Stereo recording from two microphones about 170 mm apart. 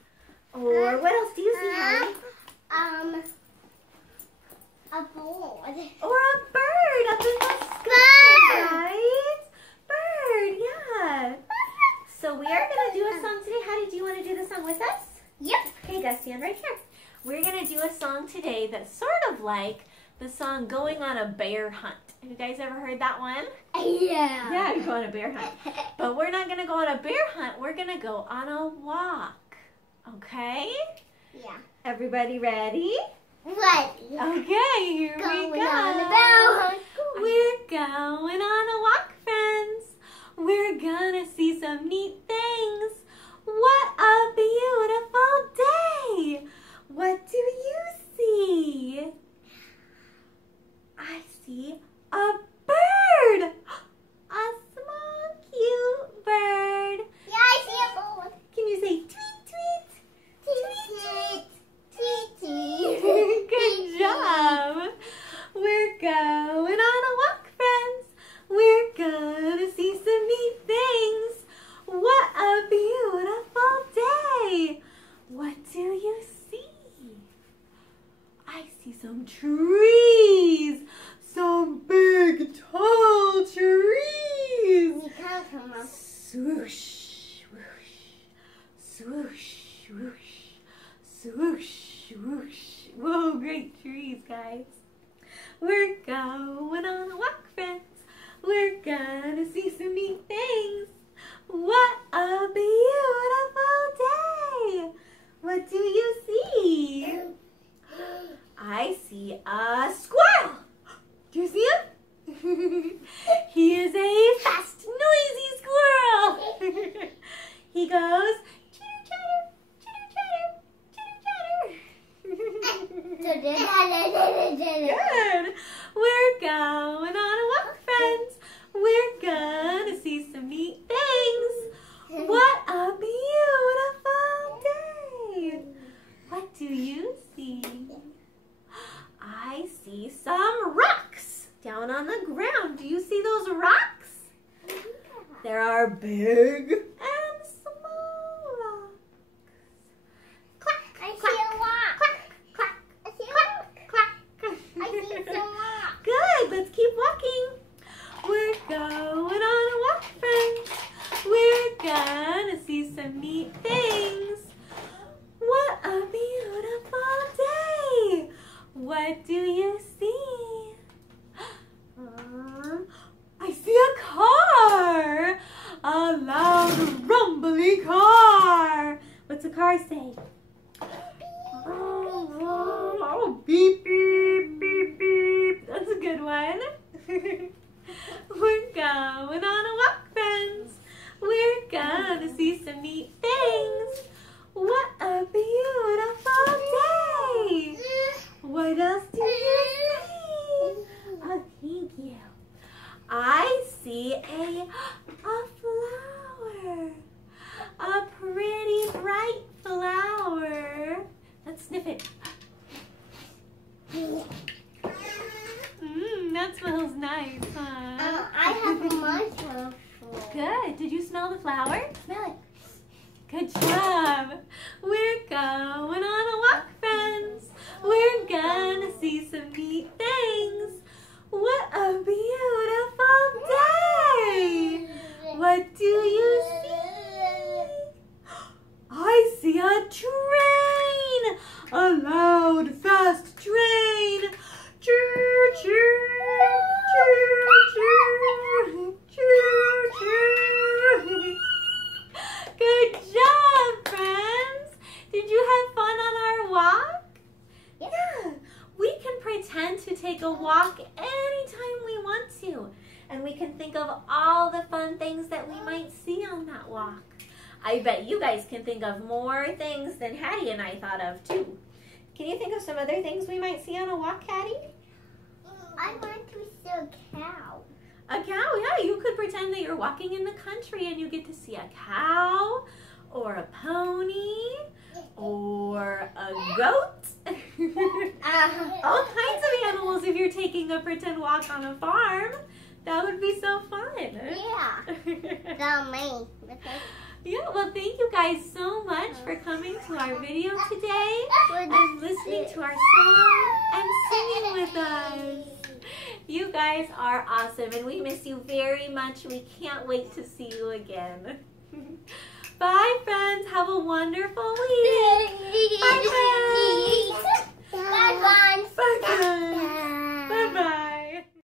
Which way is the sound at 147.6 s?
5° right (ahead or behind).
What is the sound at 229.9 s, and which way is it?
Child singing, centre (ahead or behind).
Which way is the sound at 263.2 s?
5° right (ahead or behind).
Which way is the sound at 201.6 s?
10° right (ahead or behind).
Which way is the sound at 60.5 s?
15° left (ahead or behind).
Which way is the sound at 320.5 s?
5° right (ahead or behind).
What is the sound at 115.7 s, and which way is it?
Giggle, centre (ahead or behind).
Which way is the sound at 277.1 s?
10° left (ahead or behind).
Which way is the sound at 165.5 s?
Centre (ahead or behind).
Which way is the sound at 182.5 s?
Centre (ahead or behind).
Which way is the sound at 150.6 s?
5° right (ahead or behind).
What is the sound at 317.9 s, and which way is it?
Child singing, 25° left (ahead or behind).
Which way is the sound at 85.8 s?
Centre (ahead or behind).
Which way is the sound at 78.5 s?
5° right (ahead or behind).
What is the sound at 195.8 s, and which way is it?
Humming, 5° right (ahead or behind).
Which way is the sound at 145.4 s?
Centre (ahead or behind).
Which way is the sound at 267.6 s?
Centre (ahead or behind).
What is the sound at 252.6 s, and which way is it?
Hands, centre (ahead or behind).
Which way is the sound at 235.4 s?
Centre (ahead or behind).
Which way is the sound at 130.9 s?
5° right (ahead or behind).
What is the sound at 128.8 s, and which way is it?
Child singing, 5° right (ahead or behind).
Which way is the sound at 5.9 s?
10° right (ahead or behind).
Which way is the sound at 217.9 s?
35° left (ahead or behind).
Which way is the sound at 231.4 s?
Centre (ahead or behind).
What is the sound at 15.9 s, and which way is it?
A woman's voice, 5° right (ahead or behind).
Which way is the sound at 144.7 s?
50° left (ahead or behind).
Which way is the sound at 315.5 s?
Centre (ahead or behind).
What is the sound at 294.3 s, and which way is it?
A child's voice, 25° right (ahead or behind).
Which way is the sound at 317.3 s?
35° left (ahead or behind).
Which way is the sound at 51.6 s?
Centre (ahead or behind).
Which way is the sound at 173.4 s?
Centre (ahead or behind).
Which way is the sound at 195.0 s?
5° right (ahead or behind).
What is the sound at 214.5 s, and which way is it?
Bathtub, 55° left (ahead or behind).